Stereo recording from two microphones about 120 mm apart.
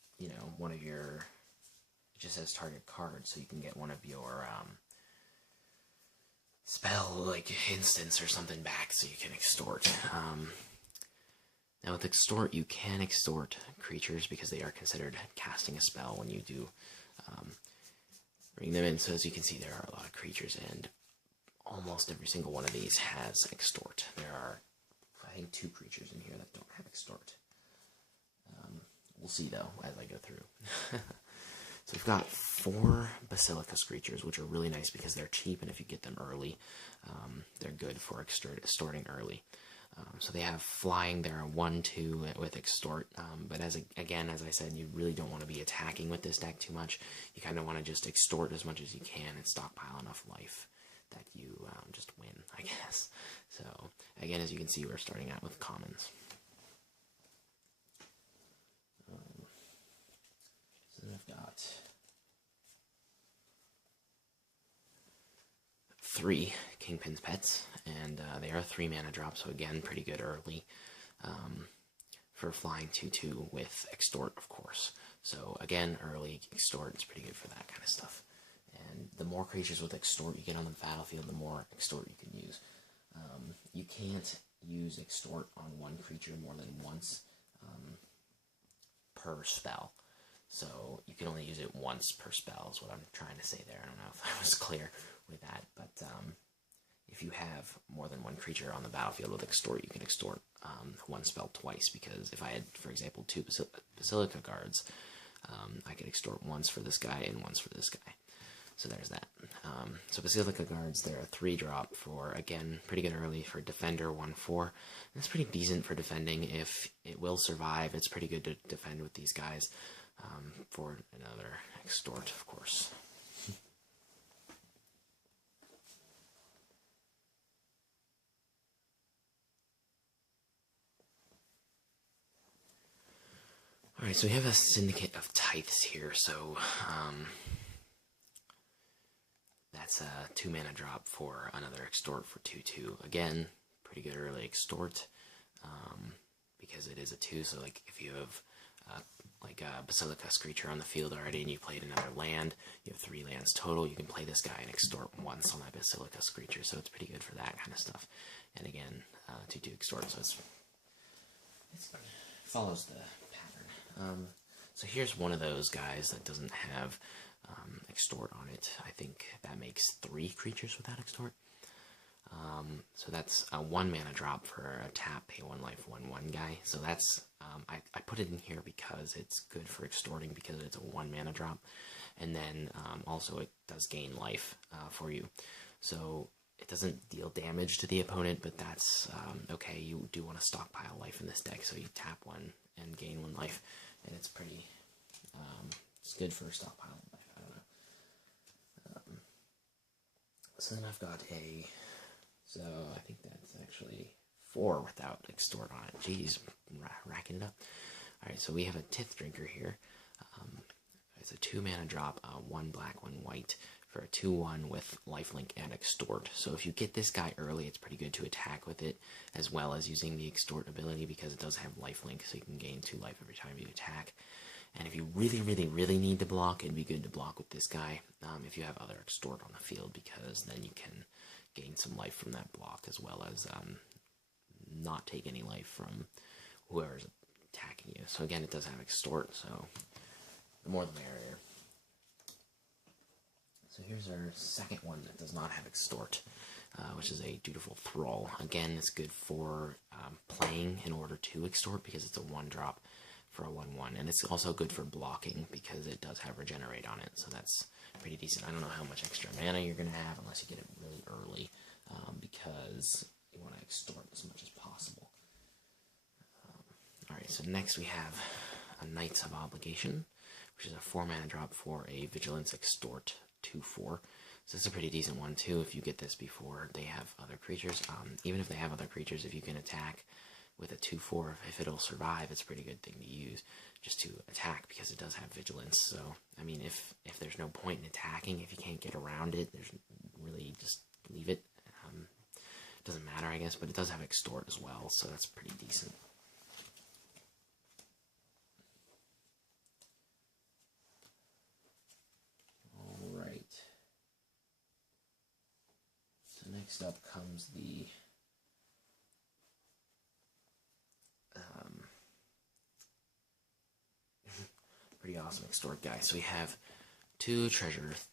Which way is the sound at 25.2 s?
25° left (ahead or behind).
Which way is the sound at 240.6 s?
30° left (ahead or behind).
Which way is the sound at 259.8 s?
25° left (ahead or behind).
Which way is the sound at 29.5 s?
30° left (ahead or behind).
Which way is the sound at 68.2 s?
10° left (ahead or behind).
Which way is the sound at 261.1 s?
45° left (ahead or behind).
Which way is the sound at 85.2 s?
45° left (ahead or behind).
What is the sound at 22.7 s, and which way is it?
Speech, 10° left (ahead or behind).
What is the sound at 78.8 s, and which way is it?
Speech, 25° left (ahead or behind).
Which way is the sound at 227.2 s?
10° left (ahead or behind).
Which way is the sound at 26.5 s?
30° left (ahead or behind).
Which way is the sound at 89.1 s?
15° left (ahead or behind).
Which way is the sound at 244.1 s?
25° left (ahead or behind).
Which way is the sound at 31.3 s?
20° left (ahead or behind).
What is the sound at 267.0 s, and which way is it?
Speech, 10° left (ahead or behind).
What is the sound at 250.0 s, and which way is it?
Speech, 10° left (ahead or behind).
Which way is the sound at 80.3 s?
55° left (ahead or behind).